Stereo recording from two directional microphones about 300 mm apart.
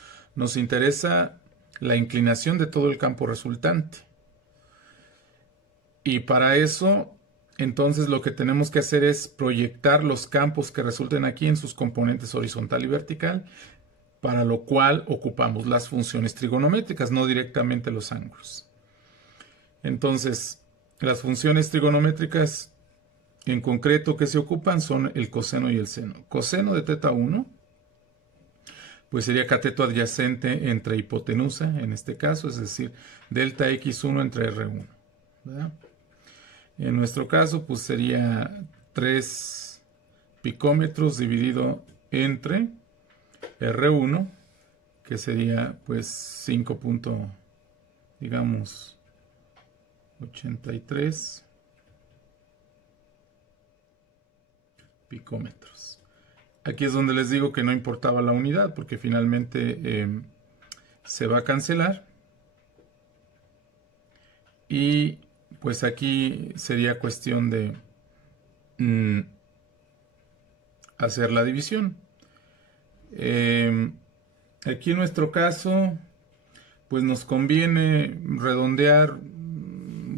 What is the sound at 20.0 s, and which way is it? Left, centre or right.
Speech, right.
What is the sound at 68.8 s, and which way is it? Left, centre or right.
Speech, right.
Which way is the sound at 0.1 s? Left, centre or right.
Right.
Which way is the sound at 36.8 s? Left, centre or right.
Right.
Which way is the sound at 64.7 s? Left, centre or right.
Right.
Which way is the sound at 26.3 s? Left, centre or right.
Right.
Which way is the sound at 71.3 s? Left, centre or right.
Right.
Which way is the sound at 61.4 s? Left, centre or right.
Right.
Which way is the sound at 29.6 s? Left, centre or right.
Right.